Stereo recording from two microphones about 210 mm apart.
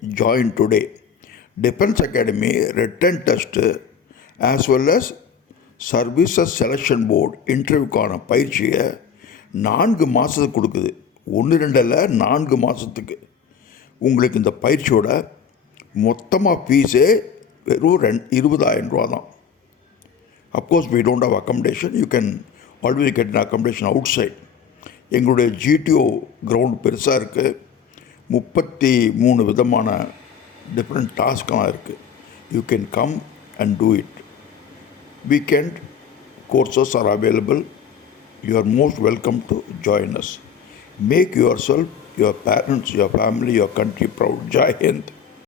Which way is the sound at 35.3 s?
40° left (ahead or behind).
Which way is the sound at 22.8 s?
40° left (ahead or behind).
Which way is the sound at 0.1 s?
40° left (ahead or behind).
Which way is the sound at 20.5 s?
40° left (ahead or behind).